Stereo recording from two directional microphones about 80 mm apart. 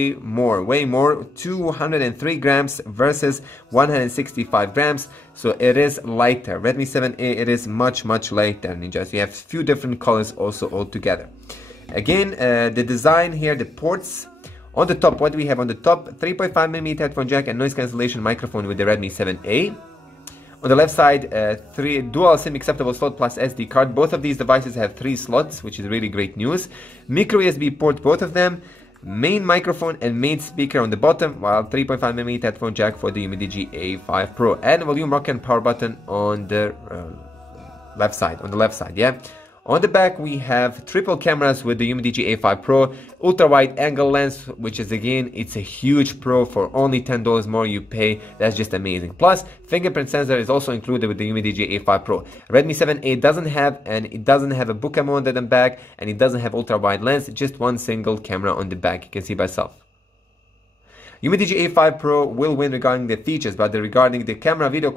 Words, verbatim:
more, way more, two hundred three grams versus one hundred sixty-five grams. So it is lighter. Redmi seven A, it is much, much lighter, ninjas. You have a few different colors also altogether. Again, uh, the design here, the ports. On the top, what do we have on the top? three point five millimeter headphone jack and noise cancellation microphone with the Redmi seven A. On the left side, uh, three dual SIM acceptable slot plus S D card. Both of these devices have three slots, which is really great news. Micro U S B port, both of them. Main microphone and main speaker on the bottom, while three point five millimeter headphone jack for the Umidigi A five Pro. And volume rock and power button on the uh, left side, on the left side, yeah. On the back, we have triple cameras with the Umidigi A five Pro, ultra-wide angle lens, which is again, it's a huge pro for only ten dollars more you pay. That's just amazing. Plus, fingerprint sensor is also included with the Umidigi A five Pro. Redmi seven A doesn't have, and it doesn't have a bokeh mode on the back, and it doesn't have ultra-wide lens, just one single camera on the back. You can see by yourself. Umidigi A five Pro will win regarding the features, but regarding the camera video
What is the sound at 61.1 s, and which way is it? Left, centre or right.
A man's voice, left.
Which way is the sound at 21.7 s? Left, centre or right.
Left.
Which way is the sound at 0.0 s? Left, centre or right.
Left.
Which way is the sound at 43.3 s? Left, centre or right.
Centre.